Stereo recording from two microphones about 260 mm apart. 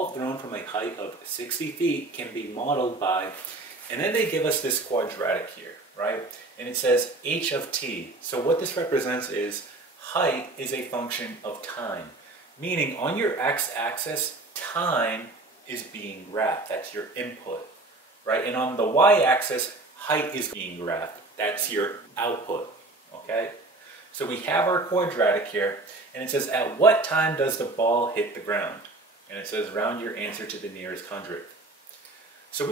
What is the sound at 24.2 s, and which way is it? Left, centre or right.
Speech, centre.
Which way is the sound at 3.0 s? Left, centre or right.
Centre.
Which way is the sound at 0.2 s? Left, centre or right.
Centre.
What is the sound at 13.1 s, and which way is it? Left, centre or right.
Speech, centre.